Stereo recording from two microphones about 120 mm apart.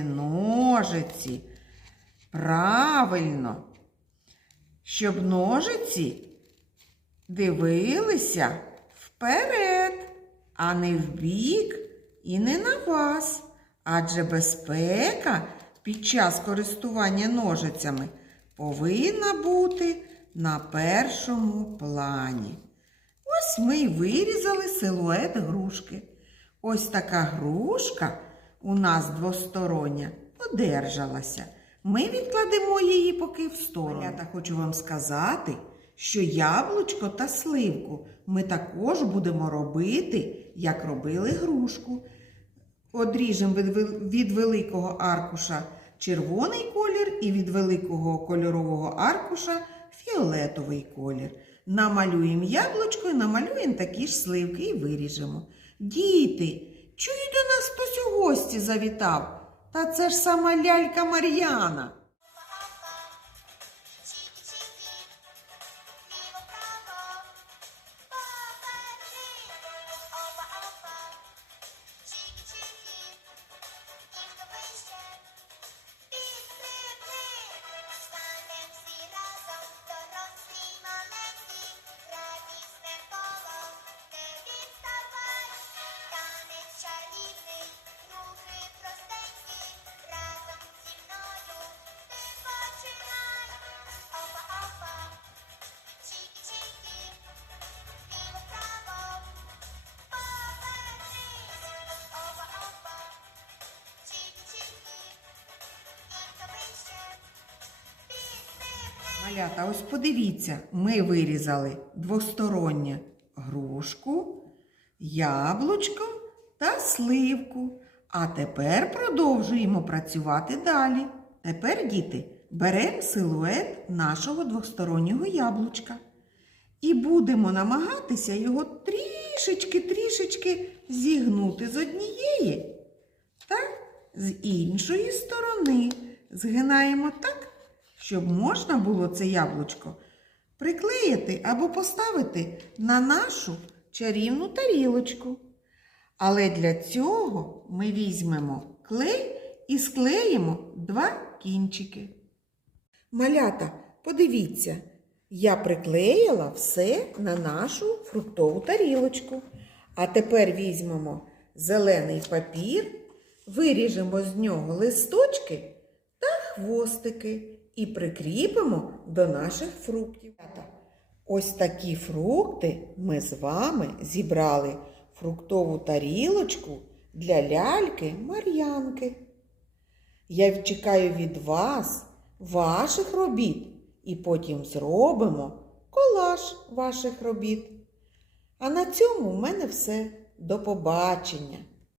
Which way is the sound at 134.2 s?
15° right (ahead or behind).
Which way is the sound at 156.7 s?
45° right (ahead or behind).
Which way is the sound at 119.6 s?
55° right (ahead or behind).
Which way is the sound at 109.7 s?
15° right (ahead or behind).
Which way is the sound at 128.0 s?
20° right (ahead or behind).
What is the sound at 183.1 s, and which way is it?
A woman's voice, 25° right (ahead or behind).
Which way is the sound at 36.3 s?
20° right (ahead or behind).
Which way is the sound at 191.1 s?
15° right (ahead or behind).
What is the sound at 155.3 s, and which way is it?
A woman's voice, 90° right.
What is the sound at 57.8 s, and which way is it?
A woman's voice, 55° right (ahead or behind).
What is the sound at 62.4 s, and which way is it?
Music, 20° right (ahead or behind).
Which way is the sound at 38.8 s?
25° right (ahead or behind).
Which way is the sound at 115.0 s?
15° right (ahead or behind).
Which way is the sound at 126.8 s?
20° right (ahead or behind).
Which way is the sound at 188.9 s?
20° right (ahead or behind).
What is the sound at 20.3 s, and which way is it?
Speech, 20° right (ahead or behind).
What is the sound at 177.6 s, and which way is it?
A woman's voice, 40° right (ahead or behind).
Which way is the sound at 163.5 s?
30° right (ahead or behind).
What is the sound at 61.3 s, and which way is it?
A woman's voice, 15° right (ahead or behind).